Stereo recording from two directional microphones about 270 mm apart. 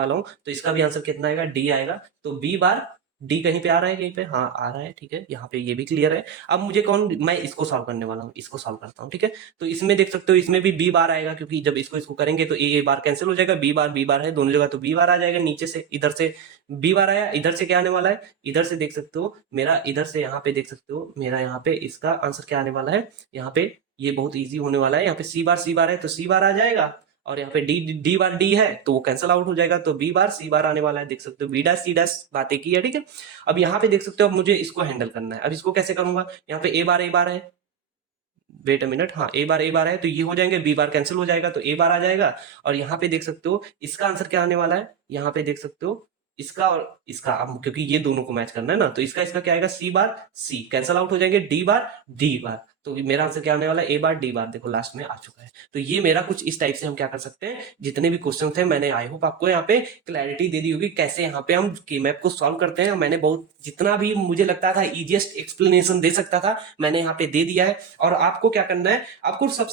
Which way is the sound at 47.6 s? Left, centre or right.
Right.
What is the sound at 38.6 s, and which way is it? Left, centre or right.
Speech, right.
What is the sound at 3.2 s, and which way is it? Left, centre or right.
Speech, right.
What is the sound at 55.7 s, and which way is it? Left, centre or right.
Speech, right.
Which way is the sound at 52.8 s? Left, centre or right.
Right.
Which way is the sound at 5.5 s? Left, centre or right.
Right.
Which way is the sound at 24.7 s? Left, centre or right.
Right.